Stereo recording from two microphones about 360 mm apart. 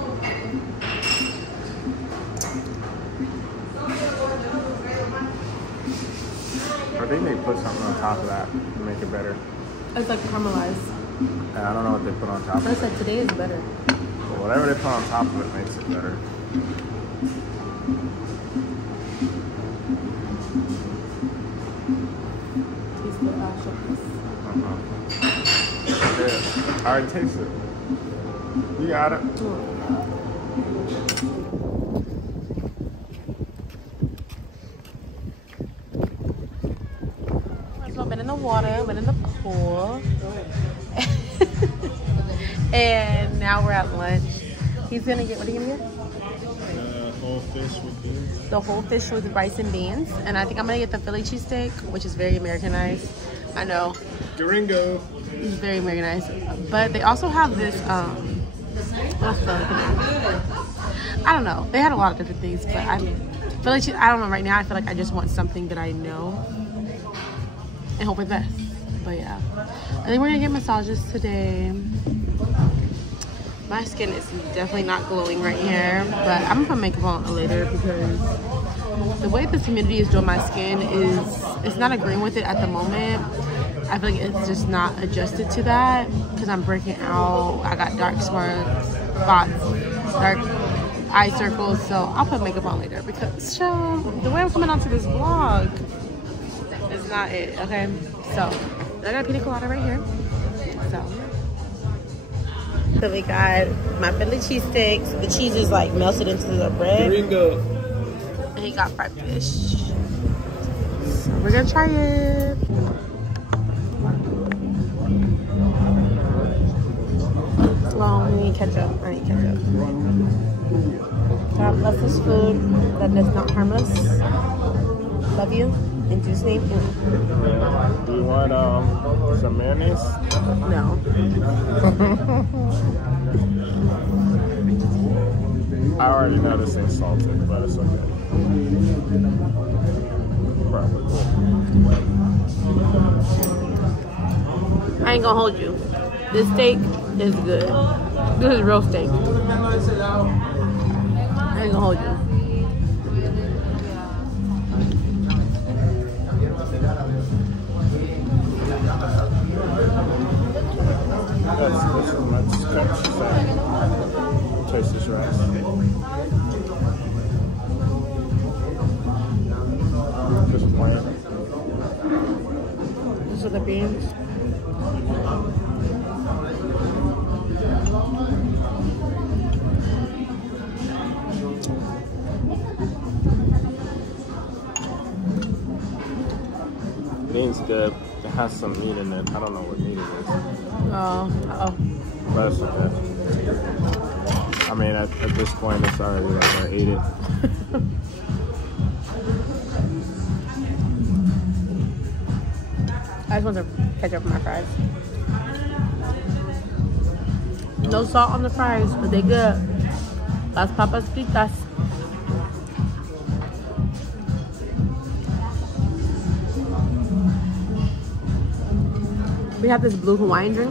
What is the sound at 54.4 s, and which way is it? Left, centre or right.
Speech, left.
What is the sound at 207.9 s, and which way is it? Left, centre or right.
Speech, centre.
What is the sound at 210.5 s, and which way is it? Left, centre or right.
Speech, centre.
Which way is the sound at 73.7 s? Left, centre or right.
Centre.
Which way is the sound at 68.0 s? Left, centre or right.
Centre.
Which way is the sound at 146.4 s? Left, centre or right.
Centre.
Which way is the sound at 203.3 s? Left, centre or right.
Centre.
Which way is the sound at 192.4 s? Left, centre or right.
Centre.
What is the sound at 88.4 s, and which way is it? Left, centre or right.
A man's voice, centre.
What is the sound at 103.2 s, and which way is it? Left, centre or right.
A man's voice, centre.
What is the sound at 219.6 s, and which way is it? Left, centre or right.
Speech, centre.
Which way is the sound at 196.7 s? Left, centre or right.
Centre.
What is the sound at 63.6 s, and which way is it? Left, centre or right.
A woman's voice, centre.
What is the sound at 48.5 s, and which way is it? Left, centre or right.
A woman's voice, centre.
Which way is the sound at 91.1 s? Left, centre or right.
Centre.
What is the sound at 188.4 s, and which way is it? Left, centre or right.
Speech, centre.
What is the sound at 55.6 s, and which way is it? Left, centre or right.
A woman's voice, centre.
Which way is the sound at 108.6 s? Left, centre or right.
Centre.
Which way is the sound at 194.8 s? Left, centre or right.
Centre.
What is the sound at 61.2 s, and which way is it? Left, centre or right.
A woman's voice, centre.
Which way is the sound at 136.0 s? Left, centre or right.
Centre.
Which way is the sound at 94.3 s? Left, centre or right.
Centre.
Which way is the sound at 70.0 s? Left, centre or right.
Centre.